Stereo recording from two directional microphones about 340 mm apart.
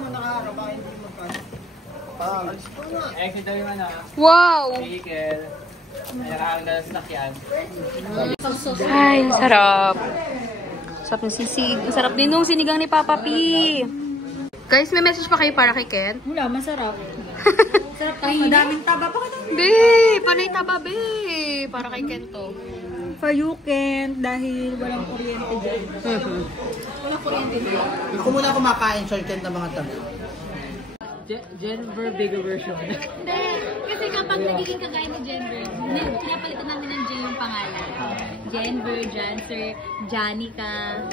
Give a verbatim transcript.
Nakaharap ba hindi magkano? Exit daw yung ano. Wow! Vehicle. Nakaharap na sa takyan. Ay, sarap. Sarap ng sisig. Sarap din nung sinigang ni Papa P. Guys, may message pa kayo para kay Ken? Wala, masarap. Sarap tayo. Madaming taba pa ka na. Babe, panay taba, babe. Para kay Ken to. For you, Ken, dahil walang kuryente dyan. Walang kuryente dyan. Ako muna kumakain, Sir Ken, ng mga taba. Jenver bigger version. Hindi. Kasi kapag nagiging kagaya ni Jenver, pinapalitan namin ng Jen yung pangalan. Jenver, Janser, Janica.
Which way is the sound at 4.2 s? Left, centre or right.
Centre.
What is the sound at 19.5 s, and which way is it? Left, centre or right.
A woman's voice, centre.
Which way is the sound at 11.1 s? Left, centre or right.
Centre.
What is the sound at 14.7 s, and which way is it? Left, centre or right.
A woman's voice, centre.